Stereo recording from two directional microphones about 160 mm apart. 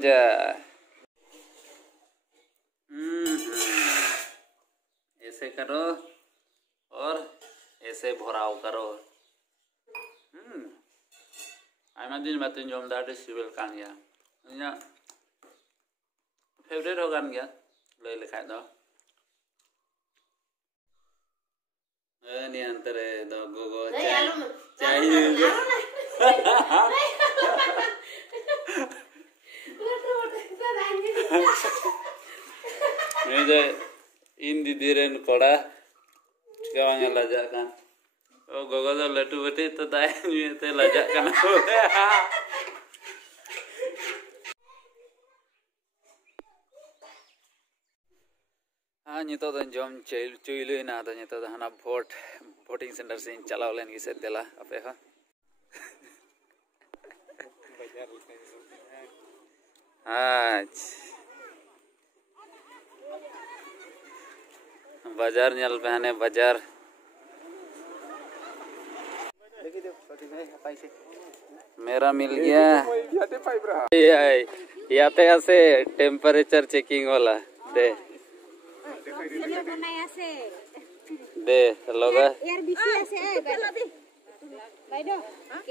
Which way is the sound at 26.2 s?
35° right (ahead or behind).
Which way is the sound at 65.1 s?
5° left (ahead or behind).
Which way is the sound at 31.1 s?
40° left (ahead or behind).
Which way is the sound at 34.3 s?
55° left (ahead or behind).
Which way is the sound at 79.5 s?
55° left (ahead or behind).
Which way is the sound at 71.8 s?
5° right (ahead or behind).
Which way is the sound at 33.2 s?
50° left (ahead or behind).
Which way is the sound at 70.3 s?
15° left (ahead or behind).